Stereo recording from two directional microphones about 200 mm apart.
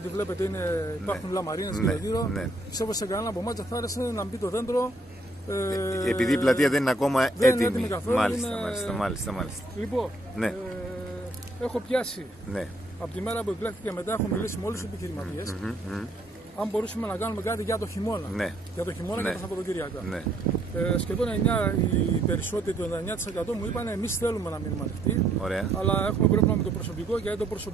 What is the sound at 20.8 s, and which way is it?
Speech, 5° left (ahead or behind).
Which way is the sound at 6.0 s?
Centre (ahead or behind).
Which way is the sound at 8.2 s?
Centre (ahead or behind).